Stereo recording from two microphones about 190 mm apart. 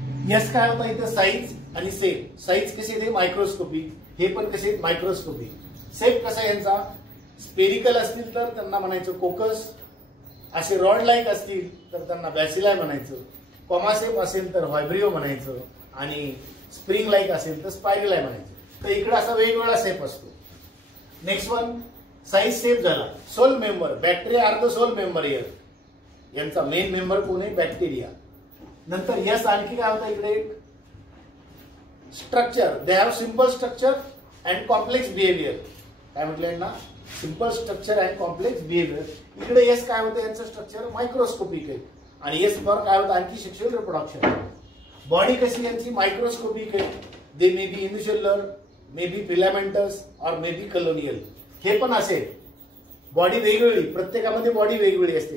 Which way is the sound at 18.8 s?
20° right (ahead or behind).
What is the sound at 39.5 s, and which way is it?
A man's voice, 20° right (ahead or behind).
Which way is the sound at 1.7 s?
25° right (ahead or behind).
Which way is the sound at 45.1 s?
15° right (ahead or behind).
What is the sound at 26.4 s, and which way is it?
A man's voice, 25° right (ahead or behind).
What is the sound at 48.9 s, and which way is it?
A man's voice, 25° right (ahead or behind).